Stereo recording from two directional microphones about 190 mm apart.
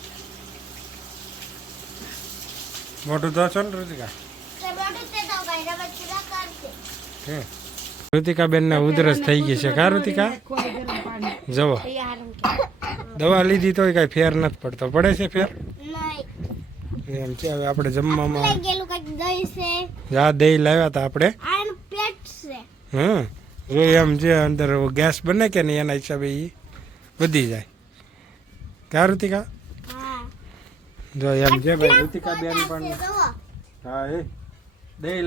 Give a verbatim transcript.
मोटू दो चल ऋतिका ऋतिका बेन ने उधरस થઈ ગઈ છે કા ऋतिका જવો દવા લીધી તોય કઈ ફેર નથી પડતો પડે છે ફેર નહીં એમ છે હવે આપણે જમવામાં ગેલું કઈક દહીં છે જા દહીં લાવ્યા હતા આપણે આન પેટ છે હા જો એમ જે અંદર ગેસ બને કે નહીં એના હિસાબે ઈ વધી જાય કા ऋतिका હા જો એમ છે ભાઈ ऋतिका બેન પણ હા એ દહીં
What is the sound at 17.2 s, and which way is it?
Speech, 15° right (ahead or behind).